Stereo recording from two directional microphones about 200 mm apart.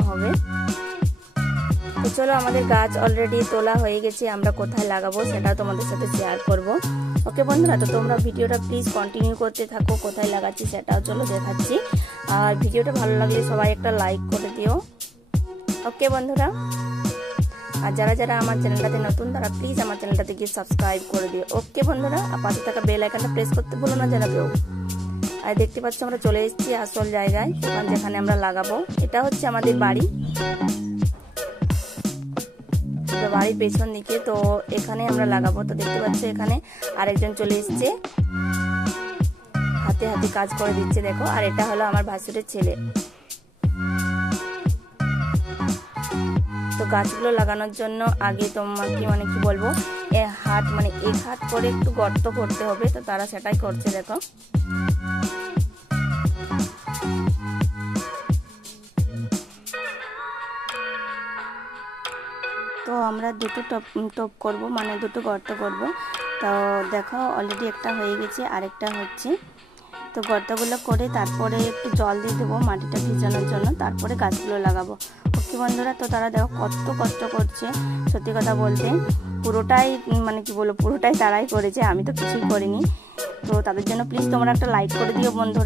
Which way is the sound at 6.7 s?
Centre (ahead or behind).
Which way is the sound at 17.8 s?
15° right (ahead or behind).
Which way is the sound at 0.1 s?
5° right (ahead or behind).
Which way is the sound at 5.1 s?
5° right (ahead or behind).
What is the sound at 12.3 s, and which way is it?
Music, 20° right (ahead or behind).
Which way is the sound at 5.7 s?
Centre (ahead or behind).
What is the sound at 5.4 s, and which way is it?
Music, 15° right (ahead or behind).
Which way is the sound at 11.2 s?
Centre (ahead or behind).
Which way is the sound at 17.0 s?
Centre (ahead or behind).